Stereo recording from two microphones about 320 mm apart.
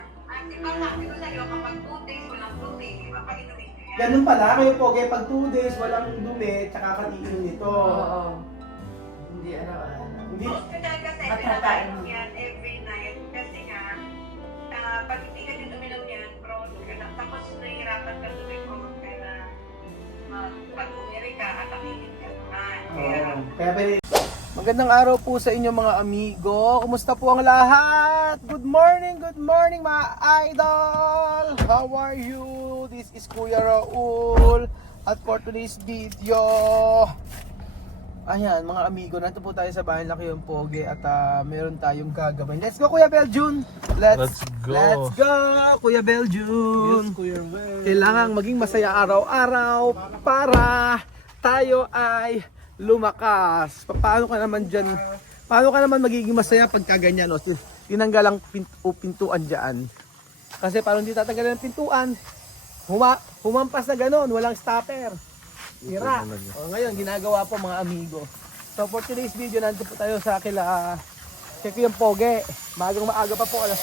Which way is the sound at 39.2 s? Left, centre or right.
Centre.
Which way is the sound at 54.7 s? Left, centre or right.
Left.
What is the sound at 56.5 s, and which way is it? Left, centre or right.
Speech, left.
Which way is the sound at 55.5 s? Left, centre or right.
Centre.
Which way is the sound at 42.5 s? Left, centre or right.
Centre.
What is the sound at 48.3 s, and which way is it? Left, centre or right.
Speech, centre.